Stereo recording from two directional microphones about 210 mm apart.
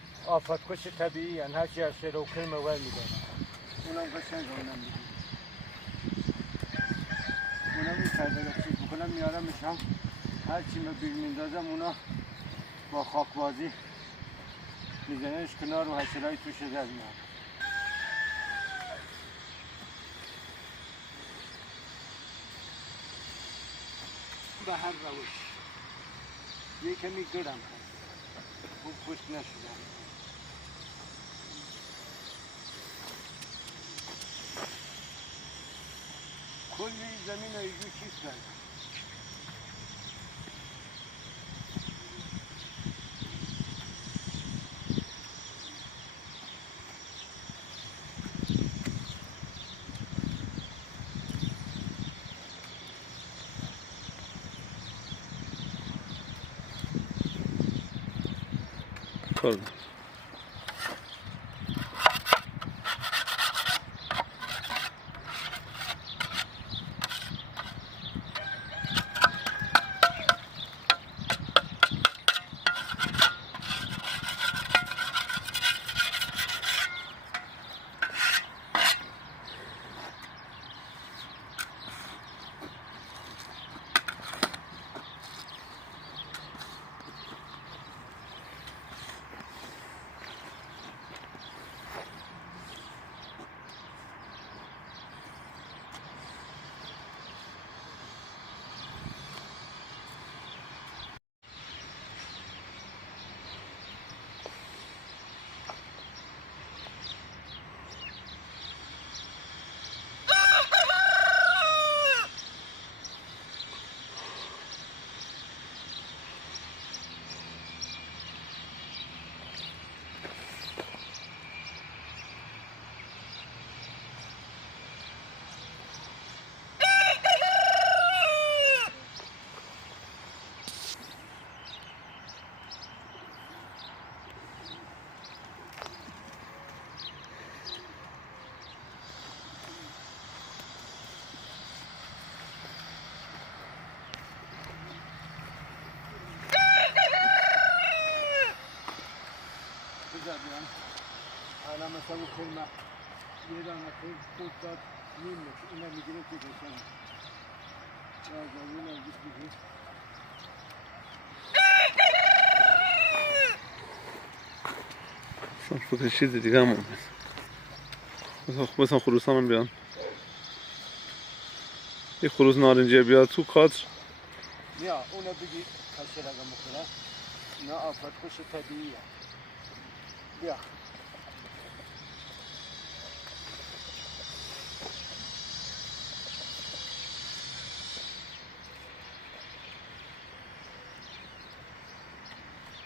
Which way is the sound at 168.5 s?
5° right (ahead or behind).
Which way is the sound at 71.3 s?
5° left (ahead or behind).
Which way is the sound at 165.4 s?
Centre (ahead or behind).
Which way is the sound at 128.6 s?
30° right (ahead or behind).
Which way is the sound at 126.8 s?
50° right (ahead or behind).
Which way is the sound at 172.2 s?
5° left (ahead or behind).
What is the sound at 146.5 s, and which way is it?
Chicken, 50° right (ahead or behind).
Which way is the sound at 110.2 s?
20° right (ahead or behind).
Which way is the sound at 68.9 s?
5° left (ahead or behind).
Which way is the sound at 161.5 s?
50° right (ahead or behind).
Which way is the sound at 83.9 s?
5° right (ahead or behind).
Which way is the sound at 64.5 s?
5° left (ahead or behind).